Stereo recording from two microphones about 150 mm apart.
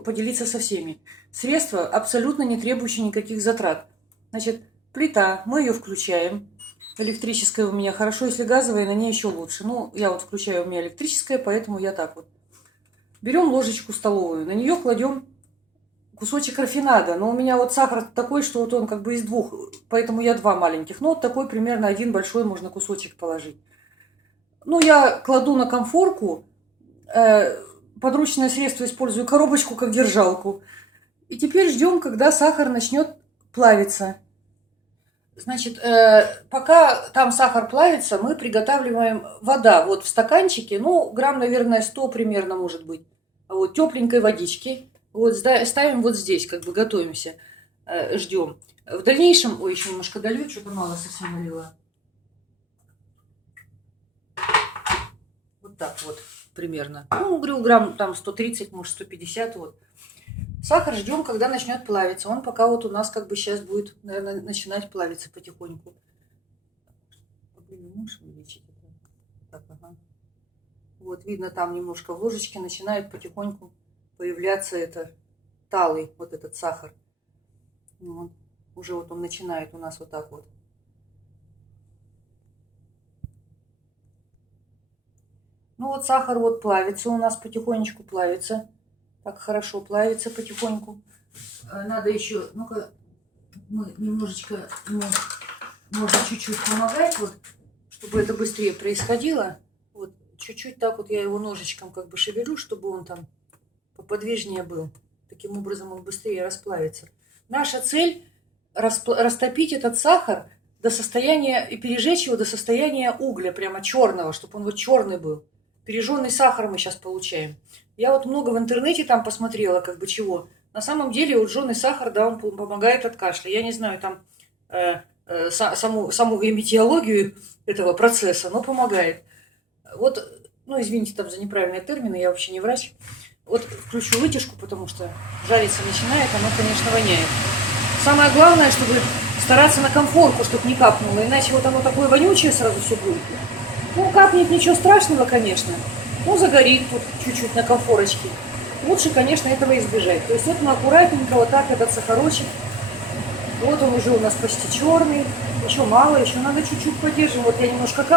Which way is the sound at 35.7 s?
40° right (ahead or behind).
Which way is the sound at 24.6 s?
35° right (ahead or behind).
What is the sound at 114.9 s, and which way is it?
Speech, 40° right (ahead or behind).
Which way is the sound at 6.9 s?
35° right (ahead or behind).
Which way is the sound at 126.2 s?
55° right (ahead or behind).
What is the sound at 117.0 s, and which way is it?
Speech, 25° right (ahead or behind).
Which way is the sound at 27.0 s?
30° right (ahead or behind).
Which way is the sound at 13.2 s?
30° right (ahead or behind).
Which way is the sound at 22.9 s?
35° right (ahead or behind).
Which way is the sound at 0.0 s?
20° right (ahead or behind).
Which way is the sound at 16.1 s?
30° right (ahead or behind).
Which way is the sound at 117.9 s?
50° right (ahead or behind).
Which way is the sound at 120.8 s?
50° right (ahead or behind).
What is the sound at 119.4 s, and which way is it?
Speech, 30° right (ahead or behind).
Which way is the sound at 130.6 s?
50° right (ahead or behind).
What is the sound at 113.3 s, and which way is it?
Speech, 40° right (ahead or behind).